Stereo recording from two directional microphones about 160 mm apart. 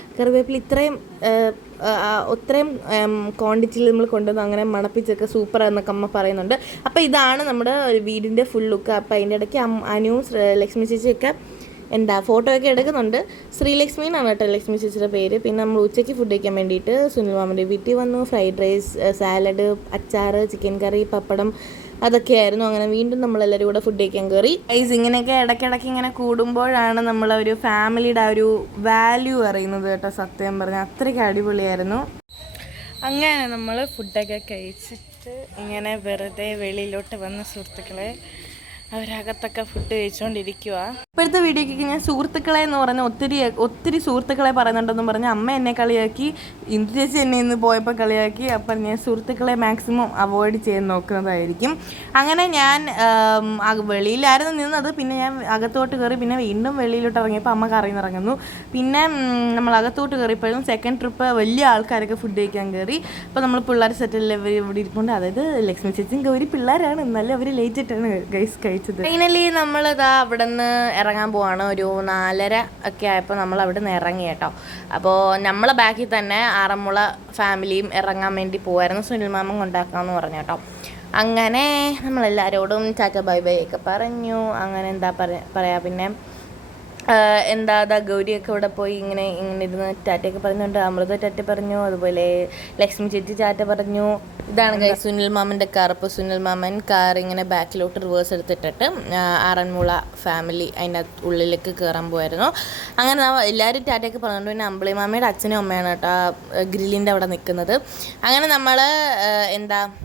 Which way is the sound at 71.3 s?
Centre (ahead or behind).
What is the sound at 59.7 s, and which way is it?
A woman's voice, 5° right (ahead or behind).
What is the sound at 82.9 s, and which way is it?
A woman's voice, 20° right (ahead or behind).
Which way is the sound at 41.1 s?
15° right (ahead or behind).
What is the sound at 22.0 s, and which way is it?
Speech, 20° right (ahead or behind).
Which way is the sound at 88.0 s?
5° right (ahead or behind).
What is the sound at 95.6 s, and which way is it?
A woman's voice, 20° right (ahead or behind).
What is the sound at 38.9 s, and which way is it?
Speech, centre (ahead or behind).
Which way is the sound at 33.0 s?
Centre (ahead or behind).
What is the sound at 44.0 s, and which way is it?
A woman's voice, 5° right (ahead or behind).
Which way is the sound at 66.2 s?
15° right (ahead or behind).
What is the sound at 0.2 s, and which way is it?
A woman's voice, 15° right (ahead or behind).